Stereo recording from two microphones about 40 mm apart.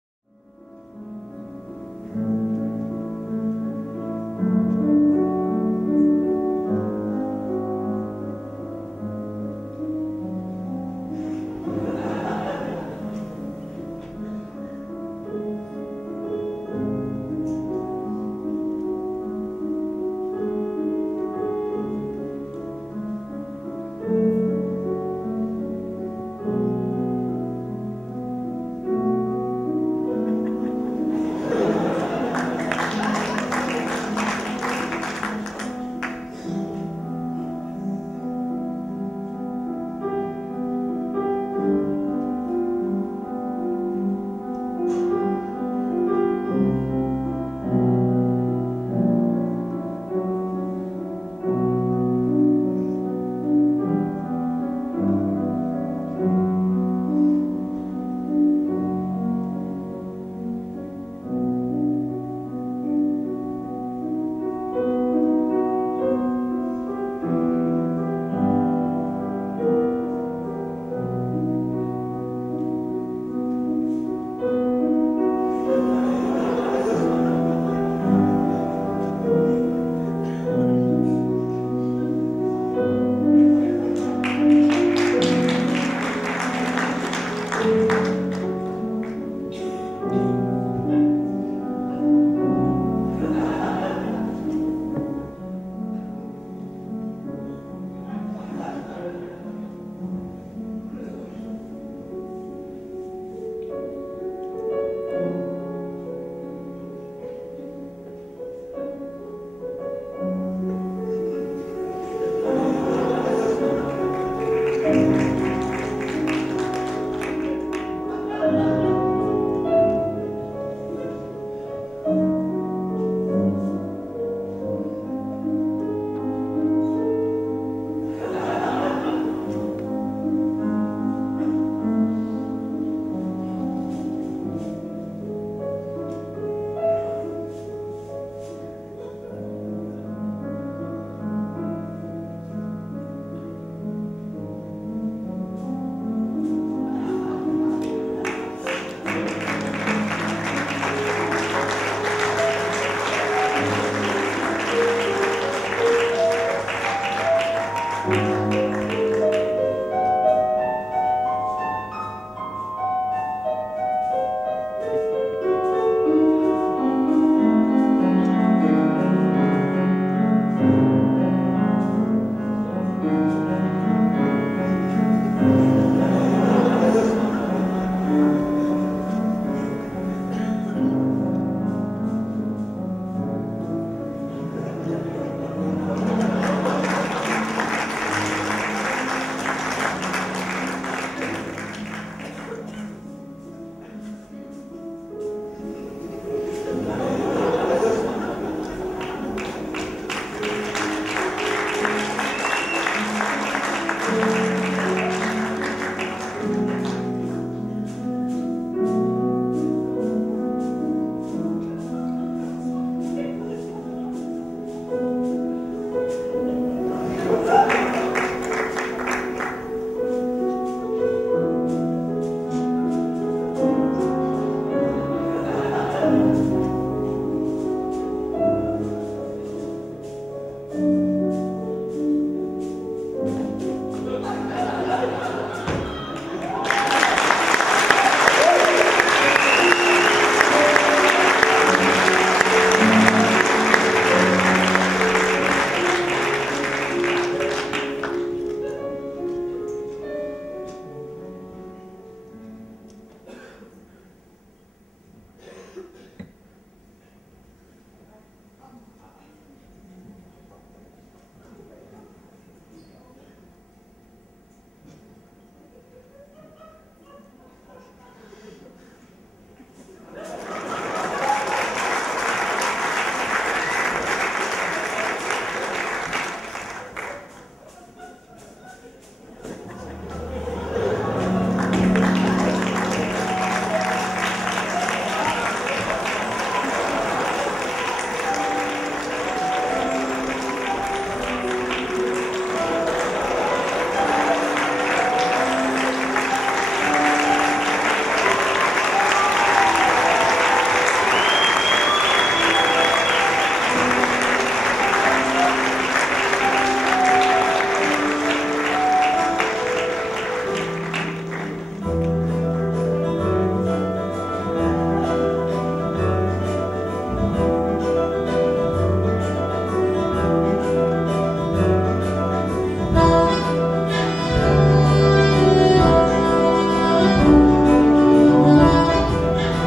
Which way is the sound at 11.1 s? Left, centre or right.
Centre.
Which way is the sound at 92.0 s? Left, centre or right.
Centre.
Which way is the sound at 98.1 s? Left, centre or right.
Centre.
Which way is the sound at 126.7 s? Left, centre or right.
Centre.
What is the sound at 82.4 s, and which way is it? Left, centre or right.
Music, centre.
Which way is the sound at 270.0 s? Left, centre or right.
Centre.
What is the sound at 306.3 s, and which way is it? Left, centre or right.
Applause, centre.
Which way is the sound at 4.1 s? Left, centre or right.
Left.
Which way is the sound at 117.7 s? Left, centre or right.
Centre.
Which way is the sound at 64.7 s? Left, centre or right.
Centre.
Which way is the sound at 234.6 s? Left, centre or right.
Centre.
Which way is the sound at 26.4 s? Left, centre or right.
Centre.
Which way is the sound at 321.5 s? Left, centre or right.
Centre.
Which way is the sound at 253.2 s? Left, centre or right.
Centre.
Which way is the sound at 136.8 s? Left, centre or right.
Centre.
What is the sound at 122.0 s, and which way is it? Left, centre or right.
Music, centre.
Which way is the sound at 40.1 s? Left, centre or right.
Centre.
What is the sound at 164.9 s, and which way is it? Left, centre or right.
Music, centre.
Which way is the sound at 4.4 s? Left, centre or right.
Centre.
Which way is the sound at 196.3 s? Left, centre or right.
Centre.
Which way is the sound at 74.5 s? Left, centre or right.
Centre.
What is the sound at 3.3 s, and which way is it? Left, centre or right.
Music, centre.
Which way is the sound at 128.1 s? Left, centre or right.
Centre.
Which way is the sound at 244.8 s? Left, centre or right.
Centre.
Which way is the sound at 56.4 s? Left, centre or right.
Left.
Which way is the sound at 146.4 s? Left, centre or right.
Centre.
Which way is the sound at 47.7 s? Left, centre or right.
Centre.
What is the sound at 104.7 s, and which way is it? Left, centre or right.
Music, centre.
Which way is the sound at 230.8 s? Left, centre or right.
Centre.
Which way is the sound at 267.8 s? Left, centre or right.
Centre.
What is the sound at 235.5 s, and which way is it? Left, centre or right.
Applause, centre.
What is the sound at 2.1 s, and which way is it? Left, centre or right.
Music, centre.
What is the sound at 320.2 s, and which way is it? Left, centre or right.
Music, centre.